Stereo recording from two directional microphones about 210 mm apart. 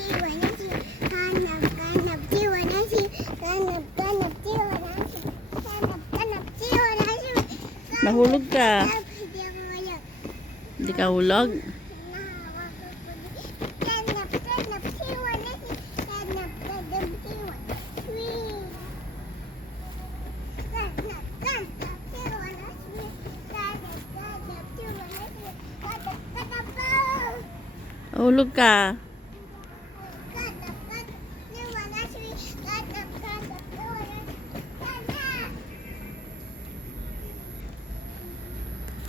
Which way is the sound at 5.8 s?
30° left (ahead or behind).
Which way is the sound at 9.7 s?
45° left (ahead or behind).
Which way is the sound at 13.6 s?
35° left (ahead or behind).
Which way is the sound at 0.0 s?
55° right (ahead or behind).